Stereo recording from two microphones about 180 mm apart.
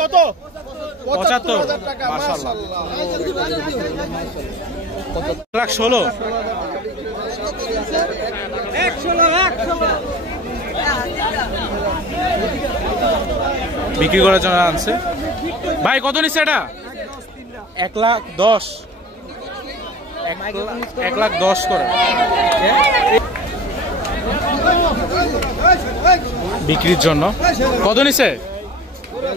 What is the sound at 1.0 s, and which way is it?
Speech, 65° right (ahead or behind).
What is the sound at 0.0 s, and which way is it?
Speech, 50° right (ahead or behind).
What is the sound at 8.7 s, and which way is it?
Chatter, 60° right (ahead or behind).